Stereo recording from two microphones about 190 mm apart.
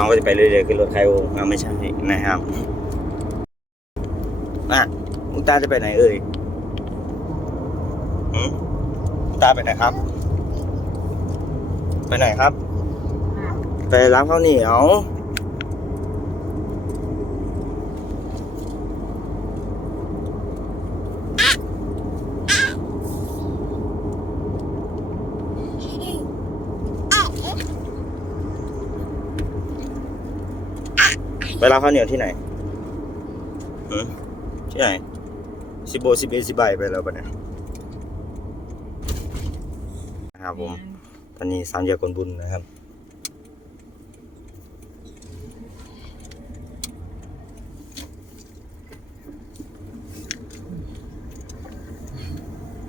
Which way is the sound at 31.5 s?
5° left (ahead or behind).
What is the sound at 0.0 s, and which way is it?
Speech, 5° right (ahead or behind).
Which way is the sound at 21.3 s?
Centre (ahead or behind).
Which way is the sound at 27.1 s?
15° right (ahead or behind).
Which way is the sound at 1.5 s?
5° left (ahead or behind).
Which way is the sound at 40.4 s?
10° left (ahead or behind).